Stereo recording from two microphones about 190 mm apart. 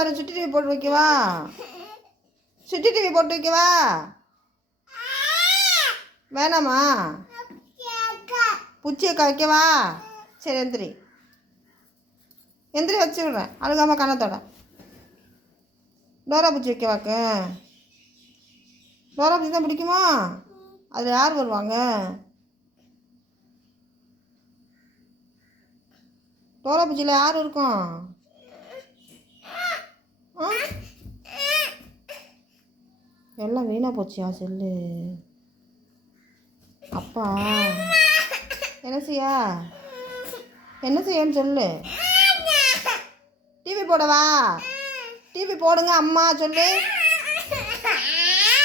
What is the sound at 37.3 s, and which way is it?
Crying, 5° right (ahead or behind).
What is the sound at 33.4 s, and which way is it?
A woman's voice, 20° right (ahead or behind).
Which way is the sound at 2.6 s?
15° right (ahead or behind).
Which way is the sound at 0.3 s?
15° right (ahead or behind).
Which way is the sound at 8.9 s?
15° right (ahead or behind).